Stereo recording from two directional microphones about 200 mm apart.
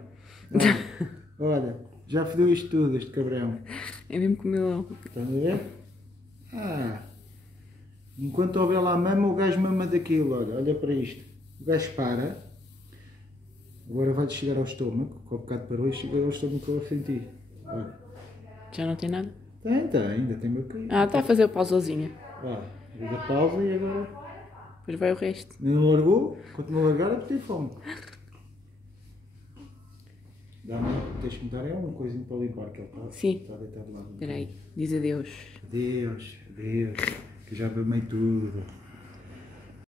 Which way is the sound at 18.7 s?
5° right (ahead or behind).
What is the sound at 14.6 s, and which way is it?
A man's voice, 25° right (ahead or behind).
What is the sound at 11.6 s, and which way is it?
A man's voice, 20° right (ahead or behind).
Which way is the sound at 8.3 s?
20° right (ahead or behind).